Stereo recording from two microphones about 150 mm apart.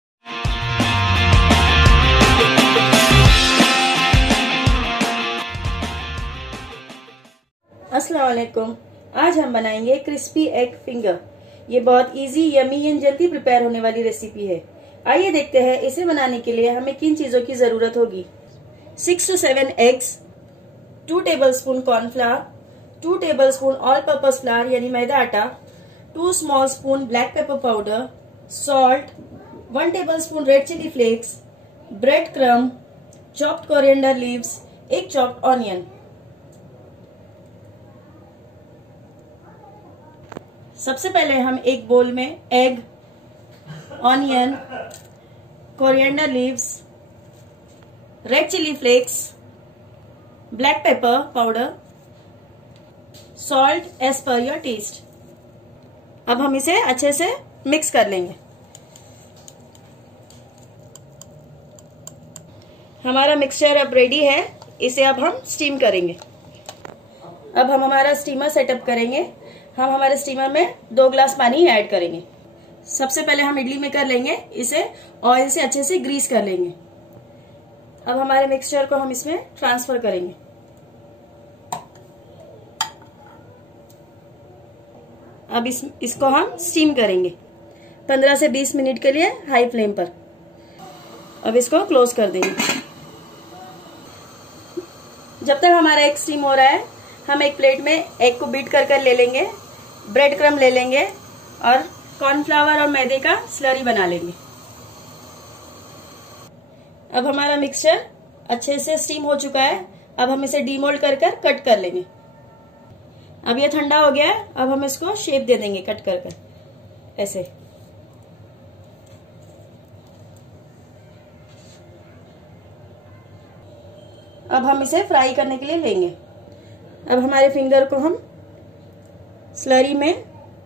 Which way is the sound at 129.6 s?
55° right (ahead or behind).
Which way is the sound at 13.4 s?
75° right (ahead or behind).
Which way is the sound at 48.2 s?
40° right (ahead or behind).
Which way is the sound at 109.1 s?
50° left (ahead or behind).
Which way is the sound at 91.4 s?
55° left (ahead or behind).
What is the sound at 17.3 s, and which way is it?
A woman's voice, 70° right (ahead or behind).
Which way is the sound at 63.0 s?
55° left (ahead or behind).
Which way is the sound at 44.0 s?
50° right (ahead or behind).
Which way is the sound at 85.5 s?
50° left (ahead or behind).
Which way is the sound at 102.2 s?
40° left (ahead or behind).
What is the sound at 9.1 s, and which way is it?
A woman's voice, 90° right.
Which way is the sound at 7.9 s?
90° right.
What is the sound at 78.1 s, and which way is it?
A woman's voice, 80° left.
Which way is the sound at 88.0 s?
65° left (ahead or behind).